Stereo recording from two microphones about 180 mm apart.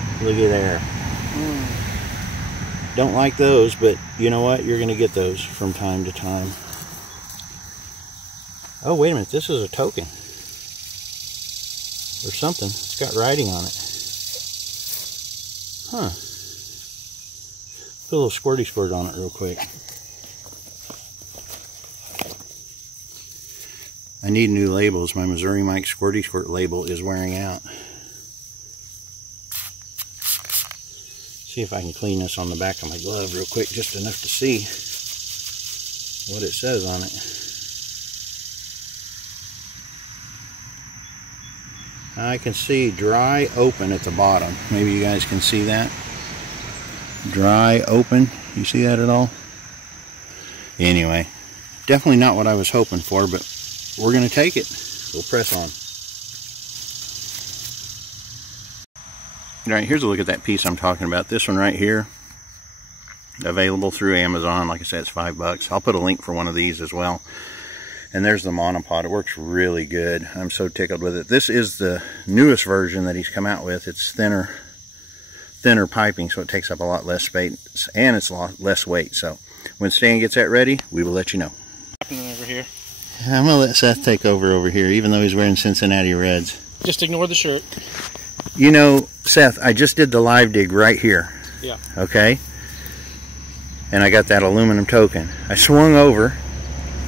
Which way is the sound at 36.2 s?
35° right (ahead or behind).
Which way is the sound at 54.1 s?
60° right (ahead or behind).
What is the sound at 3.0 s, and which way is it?
Speech, 40° right (ahead or behind).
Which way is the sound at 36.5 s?
50° right (ahead or behind).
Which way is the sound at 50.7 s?
55° right (ahead or behind).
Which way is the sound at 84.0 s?
45° right (ahead or behind).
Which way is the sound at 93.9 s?
10° right (ahead or behind).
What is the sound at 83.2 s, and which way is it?
Speech, 30° right (ahead or behind).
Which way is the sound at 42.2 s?
55° right (ahead or behind).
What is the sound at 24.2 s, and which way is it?
Speech, 65° right (ahead or behind).